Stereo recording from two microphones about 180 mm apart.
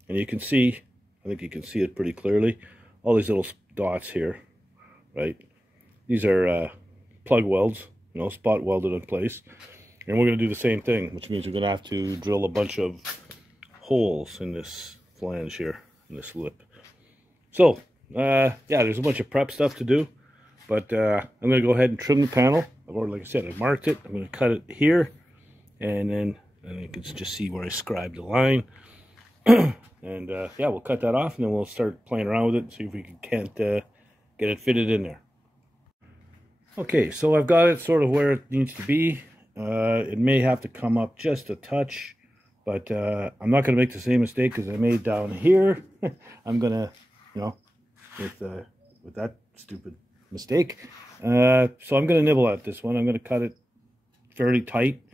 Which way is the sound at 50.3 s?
20° right (ahead or behind).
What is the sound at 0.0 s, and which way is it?
Speech, 10° right (ahead or behind).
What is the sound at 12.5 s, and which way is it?
Speech, 5° right (ahead or behind).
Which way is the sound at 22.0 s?
20° right (ahead or behind).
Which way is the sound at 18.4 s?
15° right (ahead or behind).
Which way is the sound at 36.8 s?
5° right (ahead or behind).